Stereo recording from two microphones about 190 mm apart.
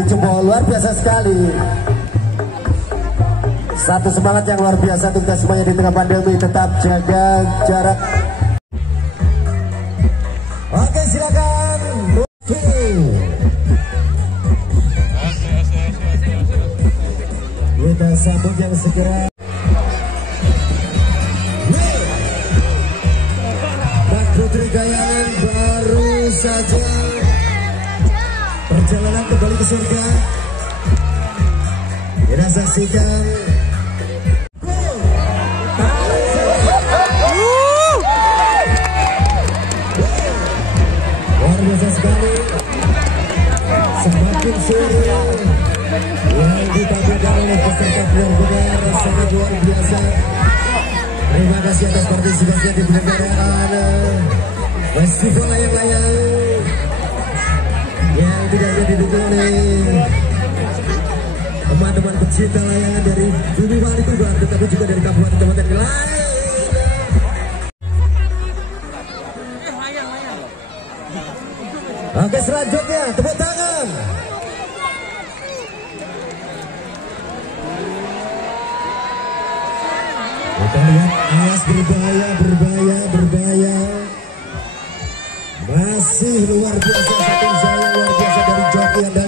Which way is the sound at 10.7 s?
15° right (ahead or behind).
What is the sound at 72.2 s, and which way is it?
A man's voice, 10° right (ahead or behind).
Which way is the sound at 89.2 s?
45° right (ahead or behind).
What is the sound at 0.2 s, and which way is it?
Speech, 25° left (ahead or behind).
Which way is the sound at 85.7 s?
45° right (ahead or behind).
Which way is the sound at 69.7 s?
70° right (ahead or behind).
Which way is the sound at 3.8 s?
25° left (ahead or behind).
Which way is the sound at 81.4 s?
45° right (ahead or behind).